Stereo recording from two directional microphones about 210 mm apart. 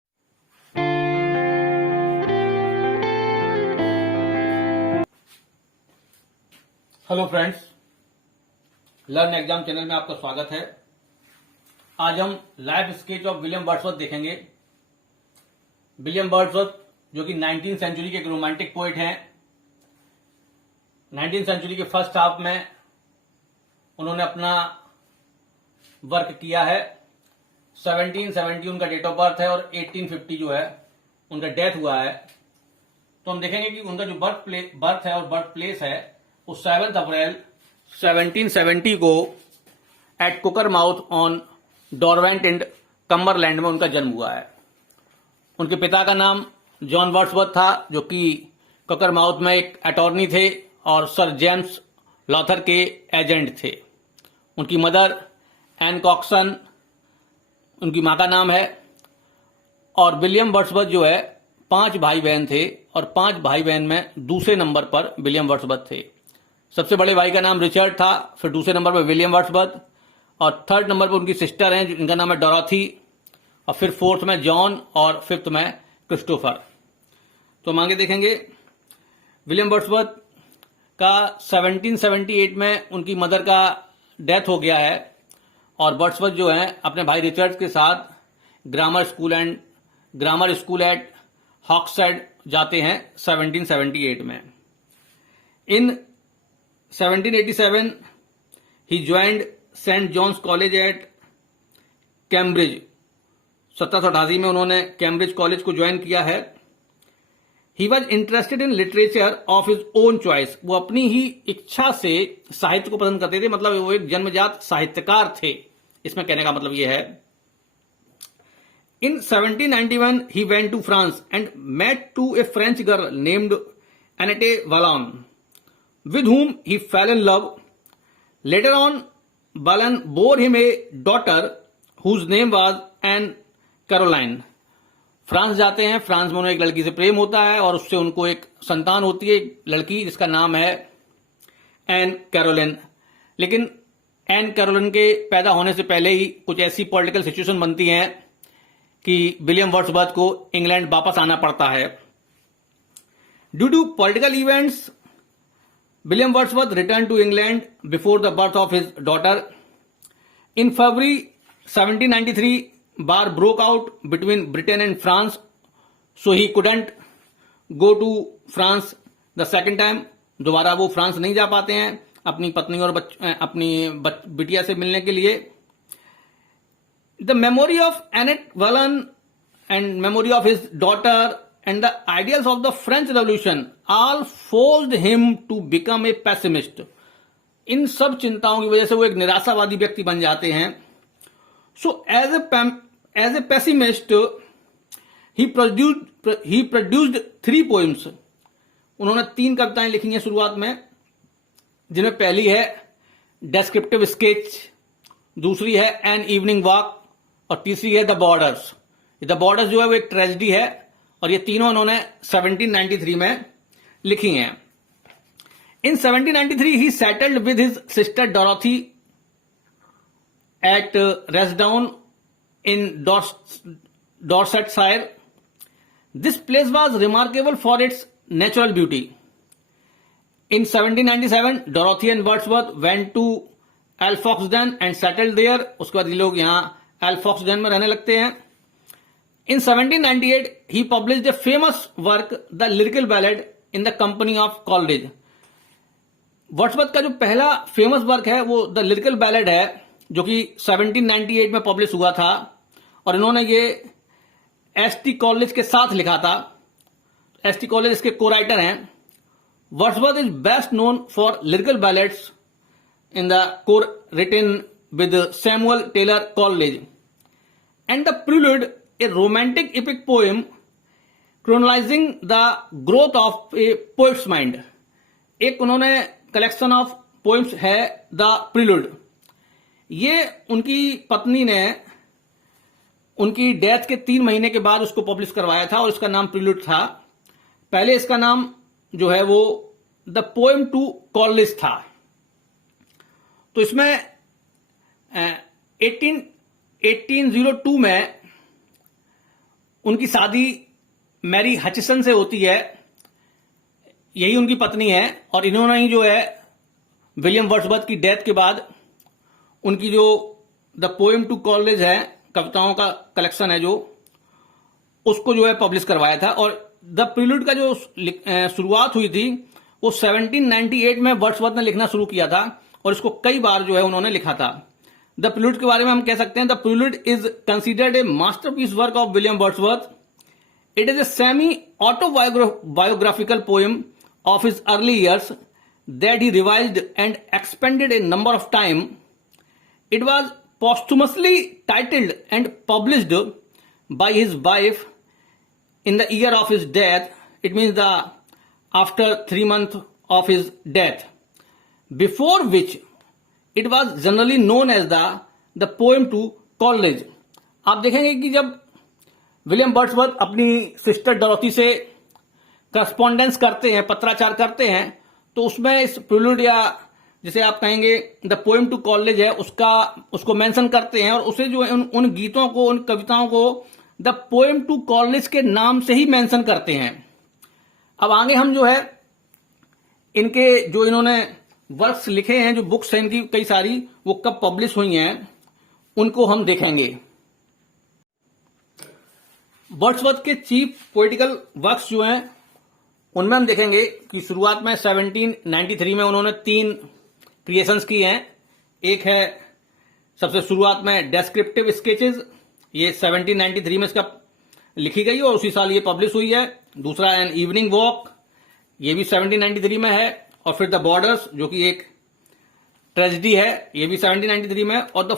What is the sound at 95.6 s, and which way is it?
Speech, 25° left (ahead or behind).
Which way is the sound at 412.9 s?
25° left (ahead or behind).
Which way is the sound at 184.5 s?
35° left (ahead or behind).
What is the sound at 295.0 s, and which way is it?
Speech, 35° left (ahead or behind).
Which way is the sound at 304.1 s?
35° left (ahead or behind).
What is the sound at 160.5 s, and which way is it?
Speech, 25° left (ahead or behind).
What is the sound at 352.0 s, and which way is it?
Speech, 30° left (ahead or behind).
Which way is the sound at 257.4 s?
30° left (ahead or behind).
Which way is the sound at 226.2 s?
35° left (ahead or behind).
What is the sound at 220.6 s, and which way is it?
Speech, 35° left (ahead or behind).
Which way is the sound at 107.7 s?
30° left (ahead or behind).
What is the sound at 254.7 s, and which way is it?
Speech, 30° left (ahead or behind).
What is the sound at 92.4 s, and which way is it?
Speech, 25° left (ahead or behind).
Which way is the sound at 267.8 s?
30° left (ahead or behind).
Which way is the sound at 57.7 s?
25° left (ahead or behind).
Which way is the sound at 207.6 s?
30° left (ahead or behind).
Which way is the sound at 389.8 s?
30° left (ahead or behind).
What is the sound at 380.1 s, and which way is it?
A man's voice, 10° left (ahead or behind).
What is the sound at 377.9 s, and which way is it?
Speech, 25° left (ahead or behind).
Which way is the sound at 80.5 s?
35° left (ahead or behind).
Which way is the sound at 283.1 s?
30° left (ahead or behind).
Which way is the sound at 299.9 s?
35° left (ahead or behind).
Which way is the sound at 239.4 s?
30° left (ahead or behind).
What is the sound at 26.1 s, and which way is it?
Speech, 25° right (ahead or behind).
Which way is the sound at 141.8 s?
30° left (ahead or behind).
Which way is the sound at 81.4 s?
30° left (ahead or behind).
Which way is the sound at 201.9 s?
30° left (ahead or behind).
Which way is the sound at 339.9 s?
35° left (ahead or behind).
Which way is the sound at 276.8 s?
35° left (ahead or behind).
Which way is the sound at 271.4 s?
35° left (ahead or behind).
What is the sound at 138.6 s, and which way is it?
Speech, 30° left (ahead or behind).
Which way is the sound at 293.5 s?
35° left (ahead or behind).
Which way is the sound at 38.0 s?
50° right (ahead or behind).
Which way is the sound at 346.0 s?
35° left (ahead or behind).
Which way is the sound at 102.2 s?
30° left (ahead or behind).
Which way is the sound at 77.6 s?
25° left (ahead or behind).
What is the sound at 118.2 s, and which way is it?
Tick-tock, 25° left (ahead or behind).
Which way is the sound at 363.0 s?
30° left (ahead or behind).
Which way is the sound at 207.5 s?
30° left (ahead or behind).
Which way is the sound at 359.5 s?
20° left (ahead or behind).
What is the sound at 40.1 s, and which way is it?
Speech, 15° left (ahead or behind).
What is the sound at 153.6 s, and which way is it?
Speech, 35° left (ahead or behind).